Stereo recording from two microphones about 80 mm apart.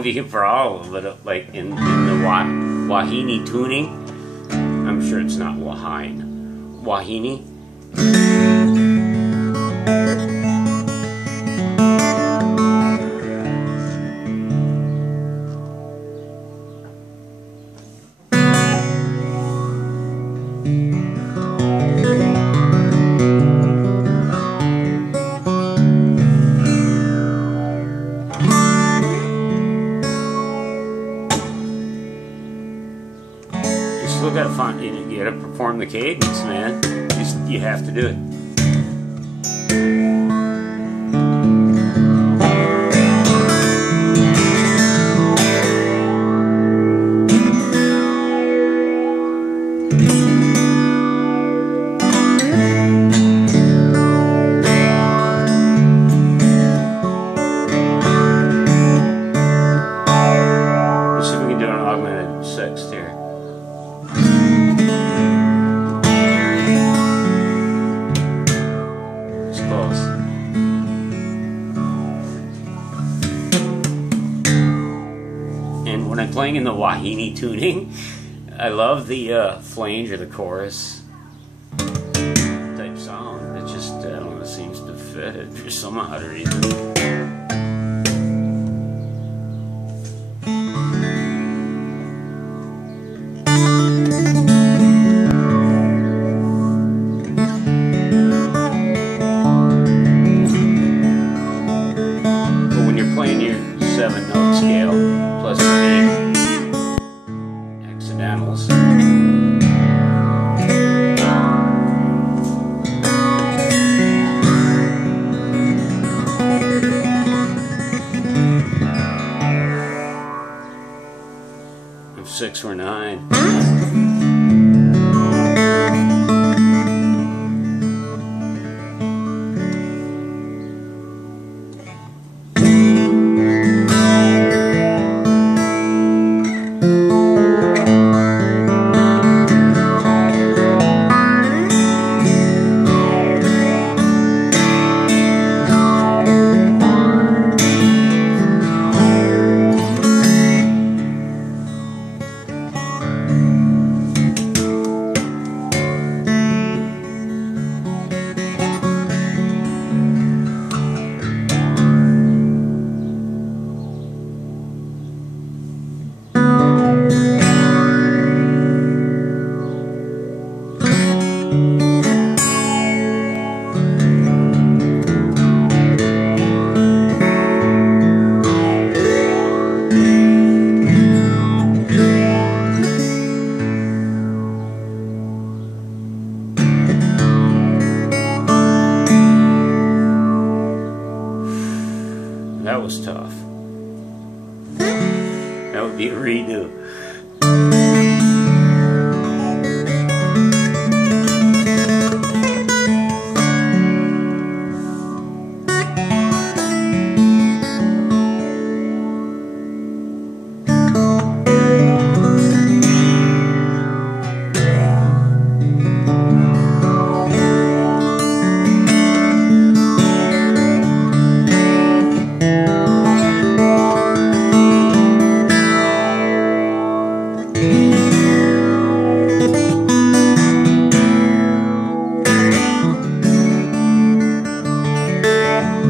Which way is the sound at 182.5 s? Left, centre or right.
Centre.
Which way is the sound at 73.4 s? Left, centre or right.
Right.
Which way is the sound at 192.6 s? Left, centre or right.
Right.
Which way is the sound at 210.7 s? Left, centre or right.
Centre.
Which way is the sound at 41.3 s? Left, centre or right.
Centre.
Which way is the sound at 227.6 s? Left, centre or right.
Centre.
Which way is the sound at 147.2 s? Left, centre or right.
Centre.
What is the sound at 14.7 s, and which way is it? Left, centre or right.
Music, right.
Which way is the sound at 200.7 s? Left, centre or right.
Right.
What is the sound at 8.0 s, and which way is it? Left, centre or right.
Music, centre.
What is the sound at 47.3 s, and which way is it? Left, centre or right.
Music, centre.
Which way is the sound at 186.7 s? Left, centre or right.
Centre.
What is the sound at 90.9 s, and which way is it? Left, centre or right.
Music, centre.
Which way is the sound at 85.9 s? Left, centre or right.
Centre.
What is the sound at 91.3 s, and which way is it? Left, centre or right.
Music, centre.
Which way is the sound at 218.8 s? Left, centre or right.
Centre.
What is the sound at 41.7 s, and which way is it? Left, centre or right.
Music, centre.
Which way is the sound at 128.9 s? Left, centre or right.
Centre.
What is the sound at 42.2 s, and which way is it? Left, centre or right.
Music, centre.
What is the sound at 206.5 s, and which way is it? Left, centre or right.
Music, centre.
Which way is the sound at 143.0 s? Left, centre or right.
Centre.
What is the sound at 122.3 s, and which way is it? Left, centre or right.
Speech, centre.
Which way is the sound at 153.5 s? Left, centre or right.
Right.